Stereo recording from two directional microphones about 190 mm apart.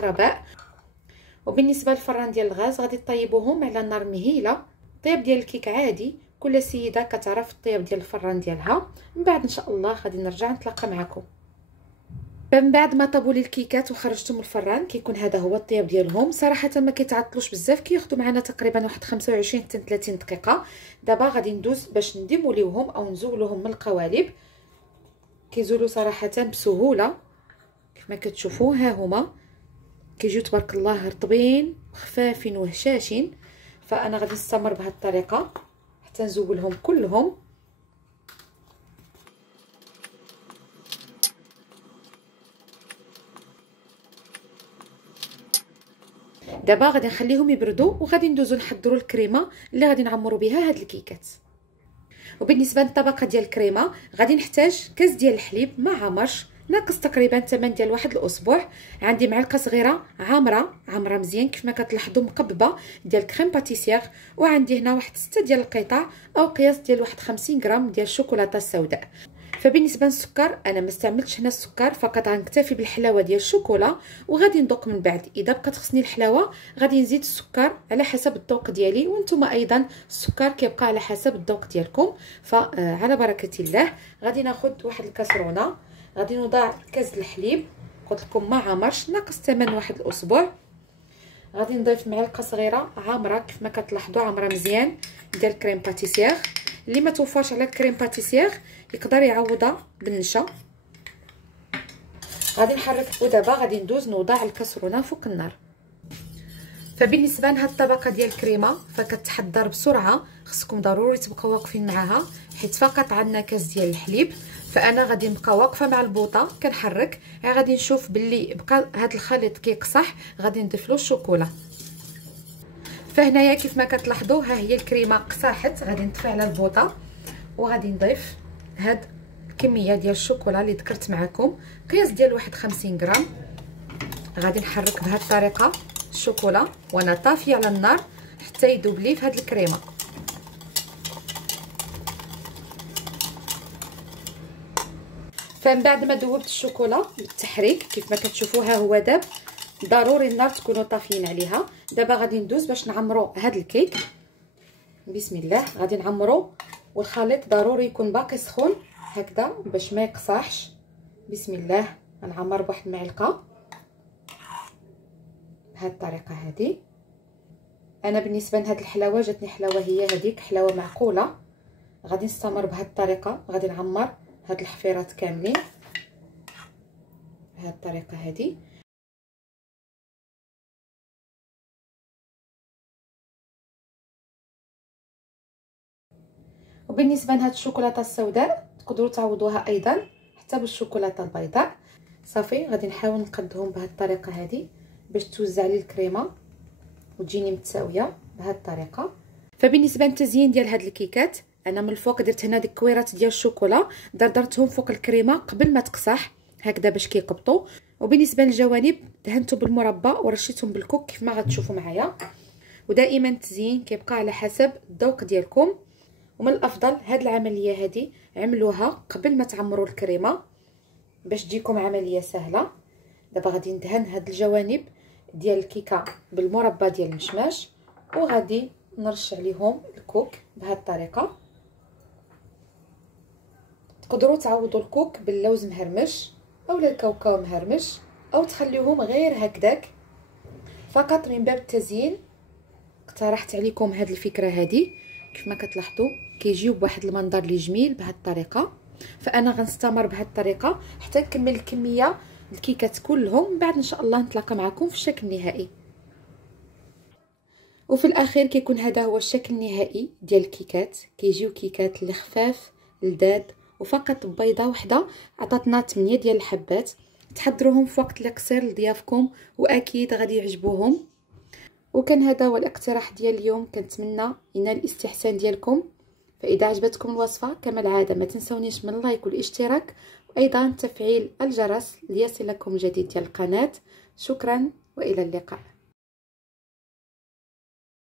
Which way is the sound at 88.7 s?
45° right (ahead or behind).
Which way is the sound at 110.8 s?
55° right (ahead or behind).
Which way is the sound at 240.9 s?
40° right (ahead or behind).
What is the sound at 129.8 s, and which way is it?
Speech, 55° right (ahead or behind).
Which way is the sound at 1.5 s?
35° right (ahead or behind).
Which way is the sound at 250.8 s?
25° right (ahead or behind).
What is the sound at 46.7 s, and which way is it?
Speech, 35° right (ahead or behind).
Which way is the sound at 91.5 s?
30° right (ahead or behind).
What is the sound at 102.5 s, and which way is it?
A woman's voice, 35° right (ahead or behind).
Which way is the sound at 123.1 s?
55° right (ahead or behind).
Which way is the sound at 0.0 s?
40° right (ahead or behind).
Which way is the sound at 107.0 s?
55° right (ahead or behind).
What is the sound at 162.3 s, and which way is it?
Speech, 20° right (ahead or behind).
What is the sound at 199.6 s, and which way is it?
A woman's voice, 35° right (ahead or behind).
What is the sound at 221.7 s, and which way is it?
Speech, 35° right (ahead or behind).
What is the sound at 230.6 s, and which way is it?
Speech, 30° right (ahead or behind).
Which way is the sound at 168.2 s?
20° right (ahead or behind).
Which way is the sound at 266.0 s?
25° right (ahead or behind).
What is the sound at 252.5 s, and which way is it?
Speech, 35° right (ahead or behind).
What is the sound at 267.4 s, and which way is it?
Speech, 40° right (ahead or behind).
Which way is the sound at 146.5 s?
30° right (ahead or behind).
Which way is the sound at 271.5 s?
40° right (ahead or behind).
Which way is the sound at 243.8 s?
45° right (ahead or behind).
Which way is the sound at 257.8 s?
20° right (ahead or behind).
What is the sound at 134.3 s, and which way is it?
Speech, 50° right (ahead or behind).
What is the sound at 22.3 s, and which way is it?
Speech, 35° right (ahead or behind).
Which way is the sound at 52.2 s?
45° right (ahead or behind).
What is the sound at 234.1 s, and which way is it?
Speech, 45° right (ahead or behind).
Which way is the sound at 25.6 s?
30° right (ahead or behind).